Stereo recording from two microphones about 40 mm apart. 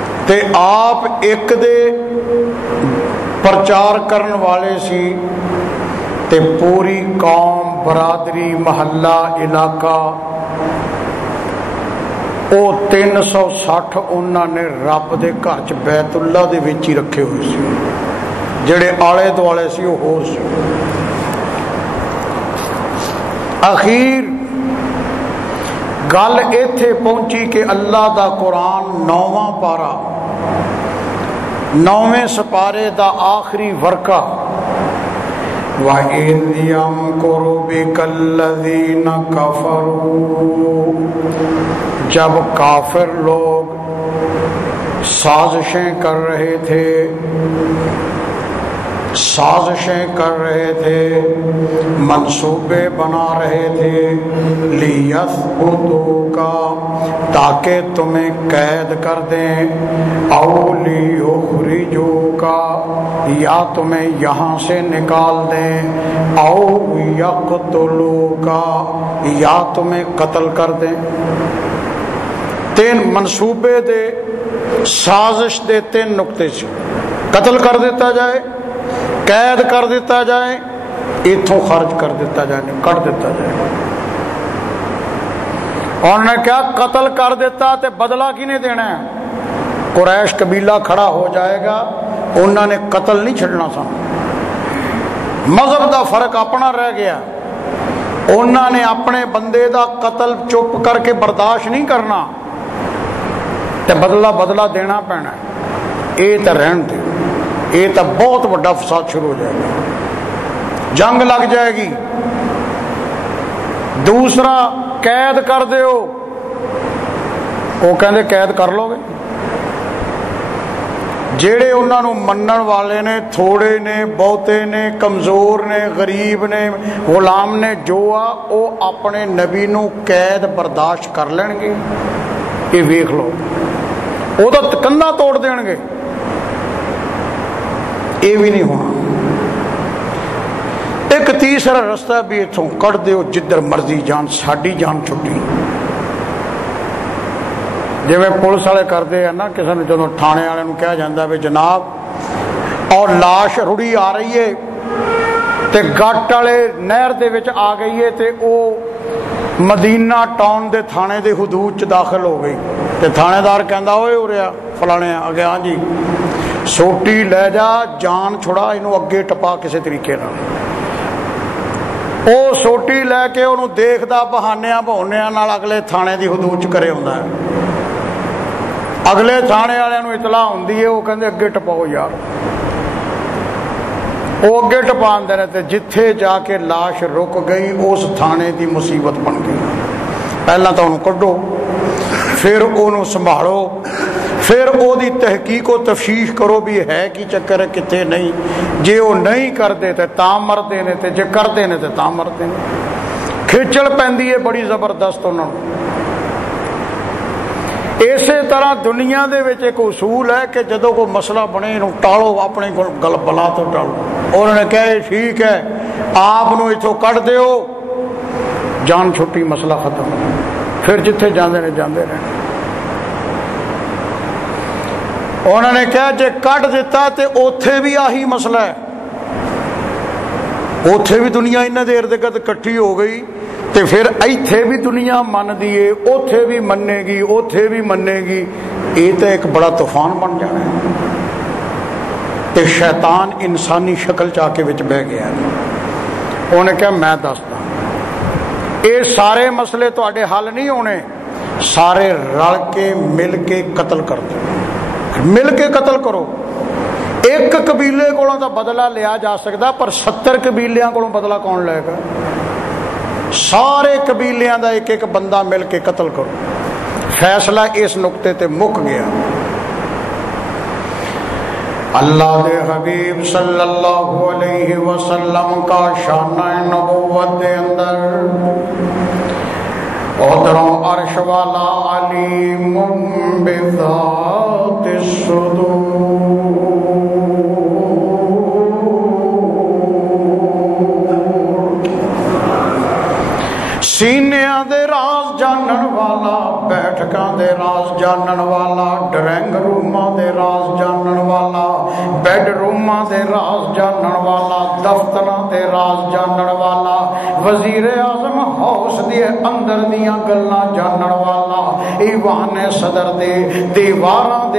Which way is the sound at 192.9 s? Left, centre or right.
Centre.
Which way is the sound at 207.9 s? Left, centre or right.
Right.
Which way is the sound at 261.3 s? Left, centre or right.
Centre.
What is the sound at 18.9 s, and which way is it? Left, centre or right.
A man's voice, centre.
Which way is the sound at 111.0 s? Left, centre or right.
Centre.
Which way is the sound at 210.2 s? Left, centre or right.
Centre.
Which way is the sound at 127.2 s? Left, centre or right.
Right.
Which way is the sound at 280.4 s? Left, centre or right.
Right.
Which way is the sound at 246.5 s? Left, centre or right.
Right.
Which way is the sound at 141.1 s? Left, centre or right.
Centre.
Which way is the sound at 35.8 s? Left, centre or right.
Right.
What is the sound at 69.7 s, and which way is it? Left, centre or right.
A man's voice, centre.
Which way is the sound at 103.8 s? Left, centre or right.
Right.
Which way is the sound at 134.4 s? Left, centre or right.
Right.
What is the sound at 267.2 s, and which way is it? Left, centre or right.
A man's voice, right.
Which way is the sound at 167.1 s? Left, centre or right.
Right.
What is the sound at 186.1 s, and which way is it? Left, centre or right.
A man's voice, centre.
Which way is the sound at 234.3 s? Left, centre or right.
Right.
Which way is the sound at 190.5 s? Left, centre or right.
Centre.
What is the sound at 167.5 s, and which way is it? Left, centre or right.
A man's voice, centre.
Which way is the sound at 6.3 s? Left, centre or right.
Centre.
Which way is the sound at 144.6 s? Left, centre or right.
Right.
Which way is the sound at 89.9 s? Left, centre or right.
Right.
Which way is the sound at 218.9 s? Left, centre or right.
Right.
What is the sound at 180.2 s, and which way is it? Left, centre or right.
A man's voice, right.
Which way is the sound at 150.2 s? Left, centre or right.
Centre.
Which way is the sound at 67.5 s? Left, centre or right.
Right.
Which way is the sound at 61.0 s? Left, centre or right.
Right.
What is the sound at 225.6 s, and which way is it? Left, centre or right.
A man's voice, centre.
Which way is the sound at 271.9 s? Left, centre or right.
Right.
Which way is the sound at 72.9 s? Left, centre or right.
Right.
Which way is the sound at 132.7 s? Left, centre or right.
Right.